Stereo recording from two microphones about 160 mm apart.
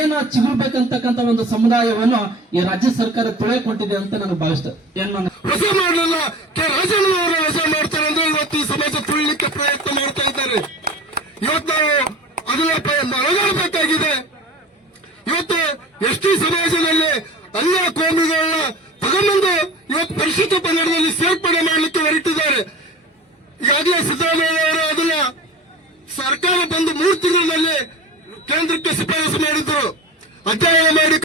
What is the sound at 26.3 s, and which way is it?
Speech, 40° left (ahead or behind).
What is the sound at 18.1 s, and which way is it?
Speech, 35° left (ahead or behind).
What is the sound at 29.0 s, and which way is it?
Speech, 40° left (ahead or behind).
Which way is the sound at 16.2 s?
35° left (ahead or behind).